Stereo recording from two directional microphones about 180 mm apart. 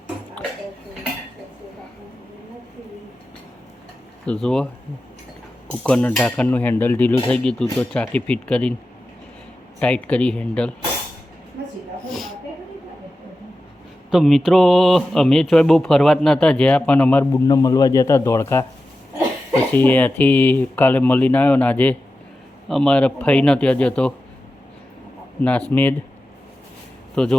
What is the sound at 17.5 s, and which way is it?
Speech, 20° left (ahead or behind).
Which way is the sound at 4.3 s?
5° left (ahead or behind).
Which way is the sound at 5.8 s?
5° left (ahead or behind).